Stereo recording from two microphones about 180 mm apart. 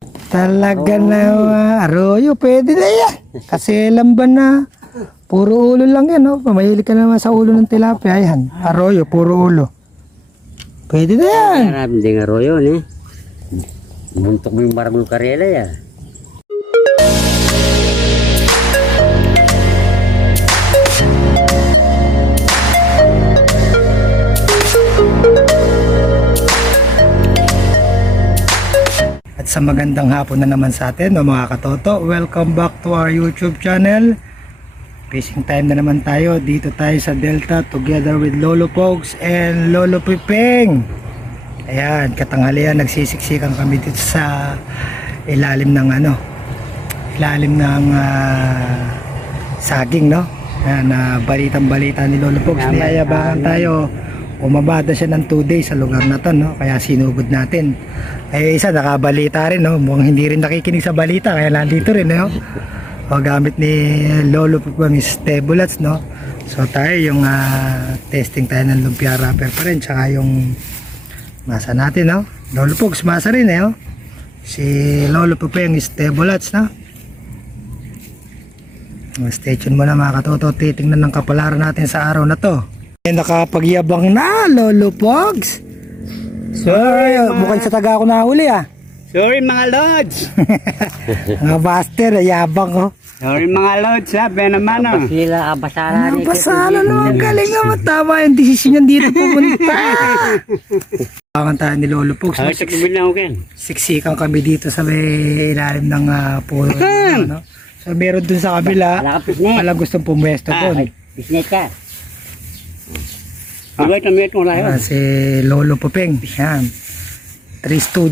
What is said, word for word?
Talaga naman. Arroyo, pwede na yan. Kasi lamban na. Puro ulo lang yan, no? Mahilig ka naman sa ulo ng tilapia. Ayan, arroyo, puro ulo. Pwede na yan. Marami ding arroyo, eh. Muntok mo yung maragol karela, yan. At sa magandang hapon na naman sa atin, no, mga katoto. Welcome back to our YouTube channel. Fishing time na naman tayo. Dito tayo sa Delta together with Lolo Pogs and Lolo Pipeng. Ayan, katanghalian nagsisiksikan kami dito sa ilalim ng ano, ilalim ng uh, saging, no? Ayan, uh, balitang balita ni Lolo Pogs. Niyayabangan tayo. Umabada siya ng two days sa lugar na to, no? Kaya sinugod natin. Ay isa nakabalita rin, no? Mukhang hindi rin nakikinig sa balita kaya nandito rin, no? O gamit ni Lolo Pipeng is Tebulats, no? So tayo yung uh, testing tayo ng lumpia wrapper pa rin, tsaka yung masa natin, no? Lolo Pogs masa rin, eh, no? Si Lolo Pipeng is Tebulats, no? Stay tuned muna mga katoto, titingnan ng kapalaran natin sa araw na to. Eh, nakapagyabang na Lolo Pogs. Sorry, oh, mukhang sa taga ako nahuli, ah. Sorry mga lods. Mga master, yabang ko. Oh. Sorry mga lods, sabi naman, oh. Sila, abasara ni. Abasara naman, galing naman. Tama yung desisyon yan dito pumunta. Abangan tayo ni Lolo Pogs. Ay, sakibin na ako, Ken. Siksikan kami dito sa may ilalim ng uh, puro. Ano? So meron dun sa kabila, walang gustong pumwesto dun. Bisnet ka. Ah, si Lolo Pipeng. Yan. Three studio.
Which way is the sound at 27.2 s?
Centre (ahead or behind).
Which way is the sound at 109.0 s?
55° right (ahead or behind).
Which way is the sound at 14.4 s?
80° left.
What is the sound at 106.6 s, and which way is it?
Speech, 60° left (ahead or behind).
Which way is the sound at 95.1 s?
5° right (ahead or behind).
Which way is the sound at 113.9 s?
40° left (ahead or behind).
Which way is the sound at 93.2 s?
45° left (ahead or behind).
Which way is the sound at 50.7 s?
10° right (ahead or behind).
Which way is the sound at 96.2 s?
10° left (ahead or behind).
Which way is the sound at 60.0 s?
20° left (ahead or behind).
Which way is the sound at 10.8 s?
Centre (ahead or behind).